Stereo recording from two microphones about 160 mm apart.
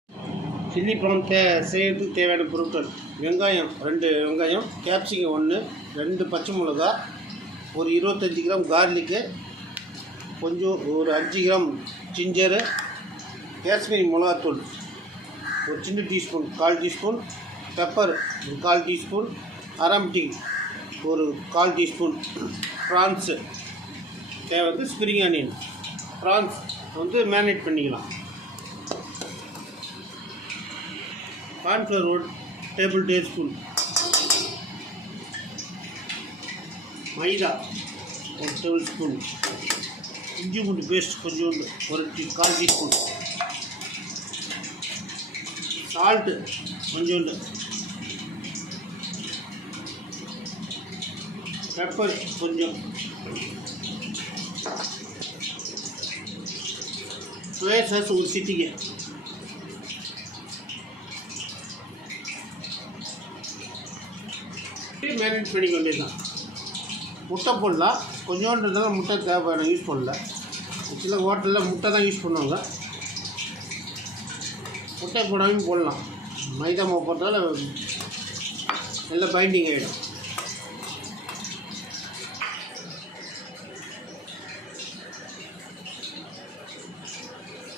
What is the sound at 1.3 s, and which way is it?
A man's voice, 40° right (ahead or behind).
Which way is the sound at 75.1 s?
30° right (ahead or behind).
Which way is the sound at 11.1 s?
30° right (ahead or behind).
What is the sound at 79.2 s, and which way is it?
Speech, 30° right (ahead or behind).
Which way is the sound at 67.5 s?
30° right (ahead or behind).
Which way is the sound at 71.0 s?
30° right (ahead or behind).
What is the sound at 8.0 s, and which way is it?
Speech, 30° right (ahead or behind).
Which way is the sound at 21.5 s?
30° right (ahead or behind).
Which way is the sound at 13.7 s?
25° right (ahead or behind).